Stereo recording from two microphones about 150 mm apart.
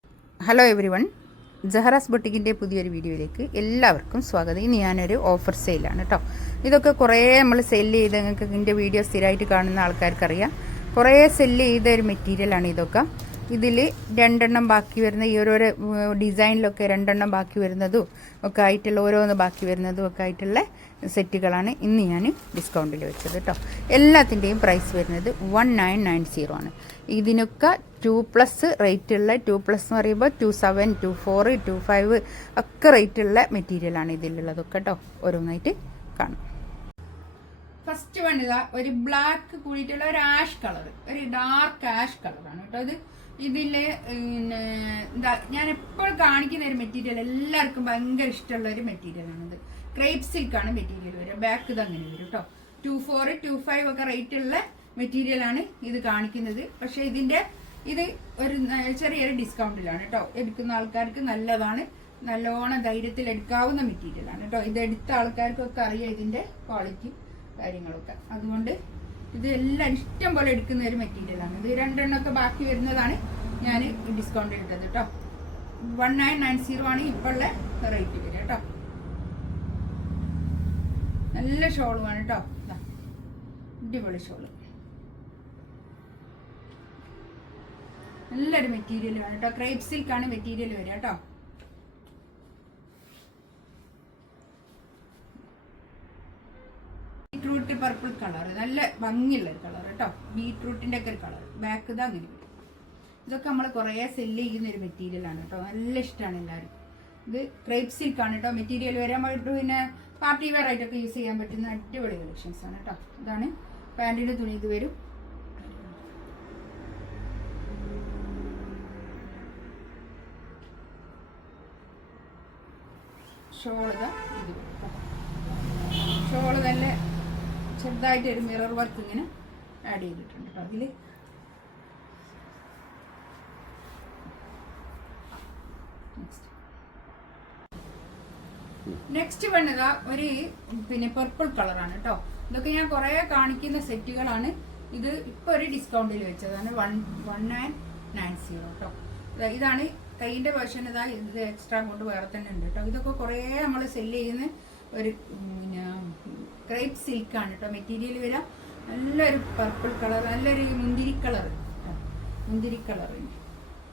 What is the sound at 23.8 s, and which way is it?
A woman's voice, 25° left (ahead or behind).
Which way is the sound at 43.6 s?
45° right (ahead or behind).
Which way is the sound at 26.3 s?
30° left (ahead or behind).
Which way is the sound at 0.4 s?
25° left (ahead or behind).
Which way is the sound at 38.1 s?
40° right (ahead or behind).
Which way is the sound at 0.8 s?
15° left (ahead or behind).